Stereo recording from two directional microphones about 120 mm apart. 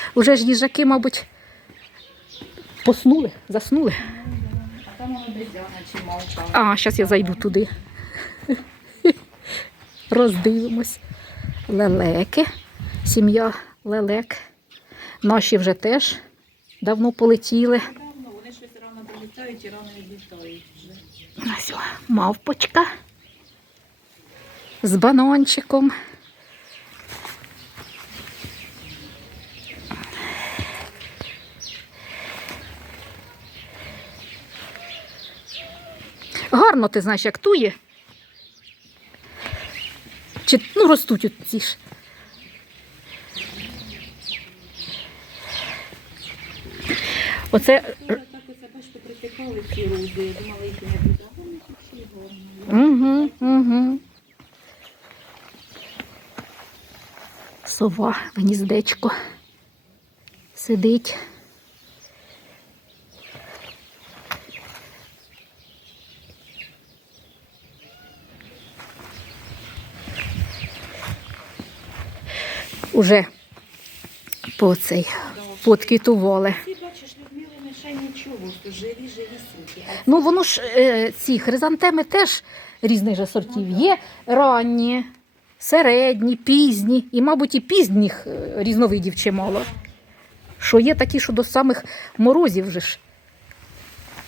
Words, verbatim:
Уже ж їжаки, мабуть, поснули, заснули. А там воно обезьяна чи мавка. А, зараз я зайду туди. Роздивимось. Лелеки. Сім'я лелек. Наші вже теж давно полетіли. Давно, вони щось рано долітають і рано відлітають вже. Ось мавпочка. З бананчиком. Гарно, ти знаєш, як тує. Чи, ну, ростуть ці ж. Оце... Так оце, бачите, притикали ці руди. Я думала, їх не буде. А вони всі гарні. Угу, угу. Сова в гніздечку сидить. Уже по цей подквітували. Ти бачиш, Людмила, ще нічого, що живі, живі суки. Ну, воно ж, е, ці хризантеми теж різних же сортів. Є ранні, середні, пізні. І, мабуть, і пізніх різновидів чимало. Що є такі, що до самих морозів вже ж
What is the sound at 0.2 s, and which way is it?
Speech, 30° left (ahead or behind).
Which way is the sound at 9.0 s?
50° left (ahead or behind).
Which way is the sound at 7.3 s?
35° left (ahead or behind).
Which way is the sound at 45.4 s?
15° left (ahead or behind).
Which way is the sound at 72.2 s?
5° left (ahead or behind).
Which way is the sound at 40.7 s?
45° left (ahead or behind).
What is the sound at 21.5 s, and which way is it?
Speech, 15° left (ahead or behind).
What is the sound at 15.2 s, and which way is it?
Speech, 25° left (ahead or behind).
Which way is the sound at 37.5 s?
10° left (ahead or behind).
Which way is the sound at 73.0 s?
25° left (ahead or behind).